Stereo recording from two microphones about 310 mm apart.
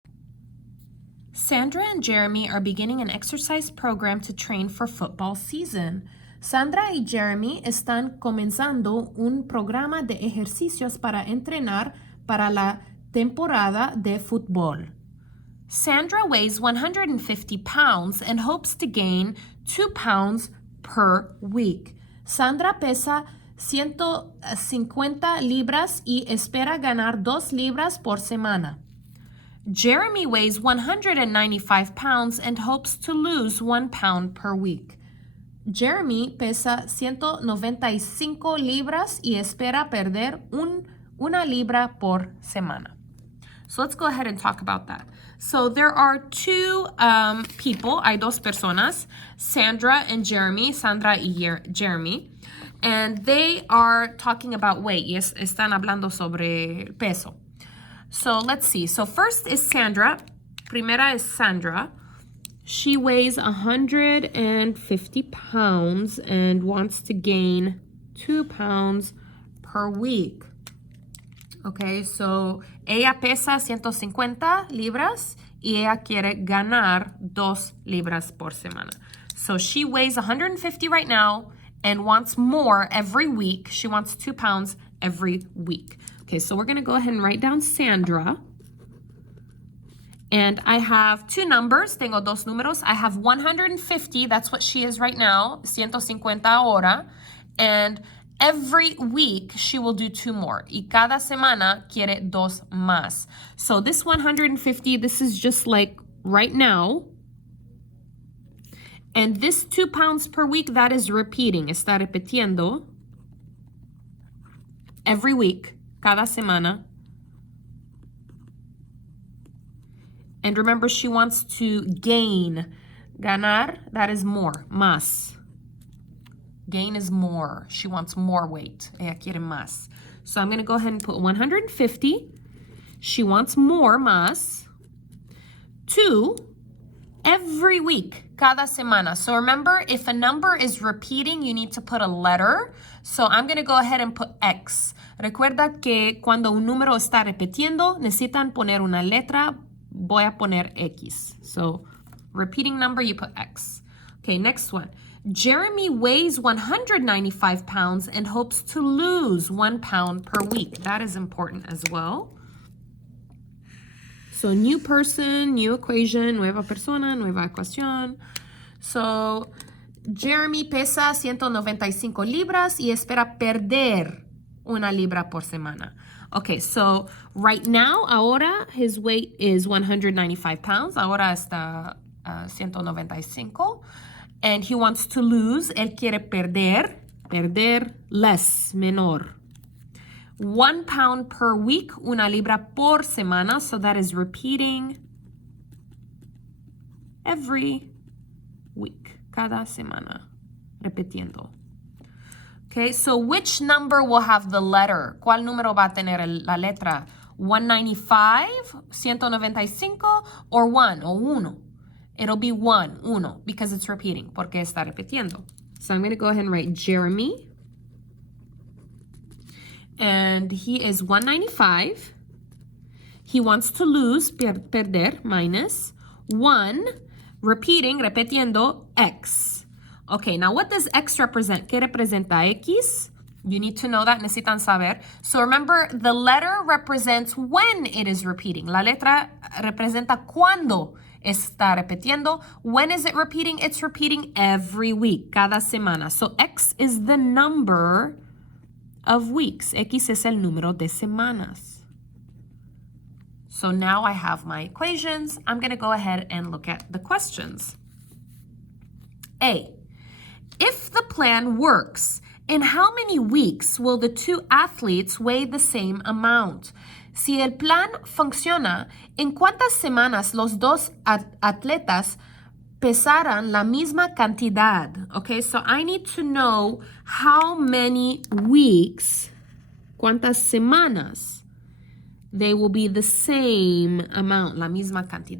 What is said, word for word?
Sandra and Jeremy are beginning an exercise program to train for football season. Sandra y Jeremy están comenzando un programa de ejercicios para entrenar para la temporada de fútbol. Sandra weighs one hundred fifty pounds and hopes to gain two pounds per week. Sandra pesa ciento cincuenta libras y espera ganar dos libras por semana. Jeremy weighs one hundred ninety-five pounds and hopes to lose one pound per week. Jeremy pesa ciento noventa y cinco libras y espera perder un, una libra por semana. So let's go ahead and talk about that. So there are two um, people, hay dos personas, Sandra and Jeremy, Sandra y Jer- Jeremy, and they are talking about weight. Yes, están hablando sobre peso. So let's see. So first is Sandra. Primera is Sandra. She weighs one hundred fifty pounds and wants to gain two pounds per week. Okay, so ella pesa ciento cincuenta libras y ella quiere ganar dos libras por semana. So she weighs one hundred fifty right now and wants more every week. She wants two pounds every week. Okay, so we're going to go ahead and write down Sandra. And I have two numbers. Tengo dos números. I have one hundred fifty. That's what she is right now. ciento cincuenta ahora. And every week, she will do two more. Y cada semana quiere dos más. So this one hundred fifty, this is just like right now. And this two pounds per week, that is repeating. Está repitiendo. Every week, cada semana. And remember, she wants to gain. Ganar, that is more. Más. Gain is more. She wants more weight. Ella quiere más. So I'm going to go ahead and put one hundred fifty. She wants more, más. Two, every week, cada semana. So remember, if a number is repeating, you need to put a letter. So I'm going to go ahead and put X. Recuerda que cuando un número está repitiendo, necesitan poner una letra. Voy a poner X. So repeating number, you put X. Okay, next one. Jeremy weighs one hundred ninety-five pounds and hopes to lose one pound per week. That is important as well. So new person, new equation, nueva persona, nueva ecuación. So Jeremy pesa ciento noventa y cinco libras y espera perder una libra por semana. Okay, so right now, ahora, his weight is one hundred ninety-five pounds. Ahora está uh, ciento noventa y cinco. And he wants to lose. Él quiere perder. Perder less, menor. One pound per week. Una libra por semana. So that is repeating every week. Cada semana. Repitiendo. Okay, so which number will have the letter? ¿Cuál número va a tener el, la letra? one ninety-five, ciento noventa y cinco, or one, o uno? It'll be one, uno, because it's repeating, porque está repitiendo. So I'm going to go ahead and write Jeremy. And he is one ninety-five. He wants to lose, per, perder, minus, one, repeating, repitiendo, X. Okay, now what does X represent? ¿Qué representa X? You need to know that, necesitan saber. So remember, the letter represents when it is repeating. La letra representa cuando está repitiendo. When is it repeating? It's repeating every week, cada semana. So X is the number of weeks. X es el número de semanas. So now I have my equations. I'm going to go ahead and look at the questions. A. If the plan works, in how many weeks will the two athletes weigh the same amount? Si el plan funciona, ¿en cuántas semanas los dos atletas pesarán la misma cantidad? Okay, so I need to know how many weeks, cuántas semanas, they will be the same amount, la misma cantidad.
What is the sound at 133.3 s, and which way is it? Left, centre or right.
Speech, left.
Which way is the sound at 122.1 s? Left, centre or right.
Centre.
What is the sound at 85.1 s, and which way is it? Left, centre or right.
A woman's voice, centre.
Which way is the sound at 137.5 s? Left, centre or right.
Centre.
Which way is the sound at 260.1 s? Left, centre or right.
Centre.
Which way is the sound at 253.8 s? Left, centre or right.
Centre.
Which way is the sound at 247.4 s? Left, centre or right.
Left.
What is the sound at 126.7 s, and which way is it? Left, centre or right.
A woman's voice, centre.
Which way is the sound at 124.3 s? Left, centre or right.
Centre.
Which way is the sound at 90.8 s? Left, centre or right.
Centre.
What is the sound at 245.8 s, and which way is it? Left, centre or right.
A woman's voice, centre.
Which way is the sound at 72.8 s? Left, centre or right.
Centre.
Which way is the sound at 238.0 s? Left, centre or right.
Centre.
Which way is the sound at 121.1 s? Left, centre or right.
Centre.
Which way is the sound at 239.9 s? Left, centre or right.
Centre.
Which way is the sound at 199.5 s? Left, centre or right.
Centre.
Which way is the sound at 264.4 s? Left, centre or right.
Centre.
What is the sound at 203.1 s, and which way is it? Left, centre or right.
A woman's voice, centre.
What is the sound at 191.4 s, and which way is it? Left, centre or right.
A woman's voice, centre.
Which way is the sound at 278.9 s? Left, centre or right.
Left.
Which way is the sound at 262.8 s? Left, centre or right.
Centre.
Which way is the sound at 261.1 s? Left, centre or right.
Centre.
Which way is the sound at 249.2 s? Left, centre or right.
Centre.